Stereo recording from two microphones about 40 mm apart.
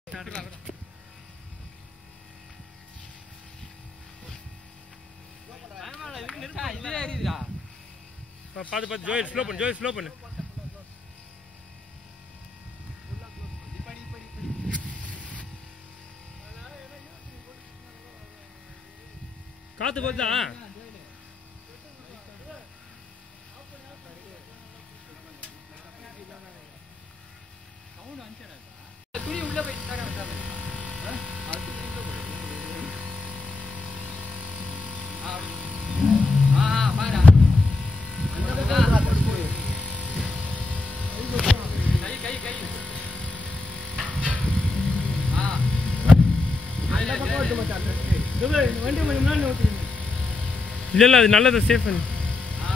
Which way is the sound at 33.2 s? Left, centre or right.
Right.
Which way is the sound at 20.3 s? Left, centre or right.
Centre.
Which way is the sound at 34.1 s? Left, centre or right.
Right.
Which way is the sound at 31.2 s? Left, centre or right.
Right.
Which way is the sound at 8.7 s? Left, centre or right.
Centre.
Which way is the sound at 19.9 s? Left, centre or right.
Left.